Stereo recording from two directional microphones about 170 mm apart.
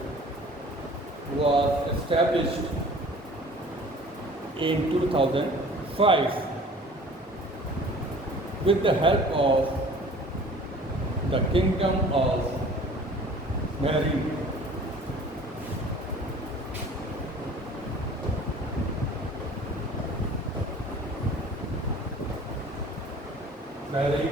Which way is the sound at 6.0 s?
30° right (ahead or behind).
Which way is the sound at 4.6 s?
30° right (ahead or behind).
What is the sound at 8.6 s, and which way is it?
A man's voice, 30° right (ahead or behind).